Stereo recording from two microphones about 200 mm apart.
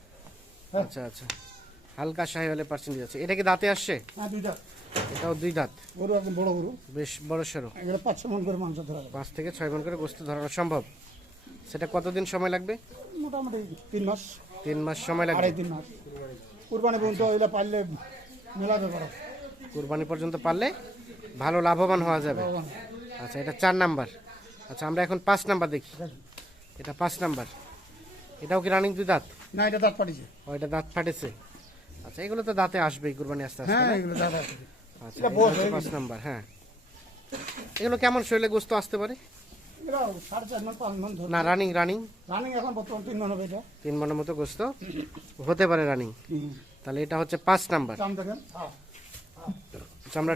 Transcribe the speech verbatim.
আচ্ছা আচ্ছা, হালকা শাহিওয়ালের পার্সেন্টেজ আছে। এটা কি দাঁতে আসছে? হ্যাঁ, দুই দাঁত। এটাও দুই দাঁত। গরু একদম বড় গরু, বেশ বড় সরো। এগুলো পাঁচ ছয় মণ করে মাংস ধরা যায়। পাঁচ থেকে ছয় মণ করে গোশত ধরানো সম্ভব। সেটা কতদিন সময় লাগবে? মোটামুটি তিন মাস। তিন মাস সময় লাগবে। আড়াই তিন মাস। কুরবানি পর্যন্ত ওইটা পারলে মেলা ব্যাপার। কুরবানি পর্যন্ত পারলে ভালো লাভবান হওয়া যাবে। আচ্ছা, এটা চার নাম্বার। আচ্ছা, আমরা এখন পাঁচ নাম্বার দেখি। এটা পাঁচ নাম্বার। এটাও কি রানিং দুই দাঁত? না, এটা দাঁত ফাটেছে। ও, এটা দাঁত ফাটেছে। আচ্ছা, এগুলো তো দাঁতে আসবেই কুরবানি আস্তে আস্তে। হ্যাঁ, এগুলো দাঁত আসবে। আচ্ছা, এটা পাঁচ নাম্বার। হ্যাঁ, এগুলো কেমন শরীরে গোশত আসতে পারে? এগুলো সাড়ে চার মণ পাঁচ মণ। না, রানিং রানিং রানিং এখন বর্তমান তিন মণ হবে। এটা তিন মণের মতো গোশত হতে পারে রানিং। তাহলে এটা হচ্ছে পাঁচ নাম্বার। দাম দেখেন। হ্যাঁ, আমরা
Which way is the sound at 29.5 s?
50° left (ahead or behind).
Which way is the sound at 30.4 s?
5° right (ahead or behind).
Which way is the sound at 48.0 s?
10° right (ahead or behind).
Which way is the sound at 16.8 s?
35° right (ahead or behind).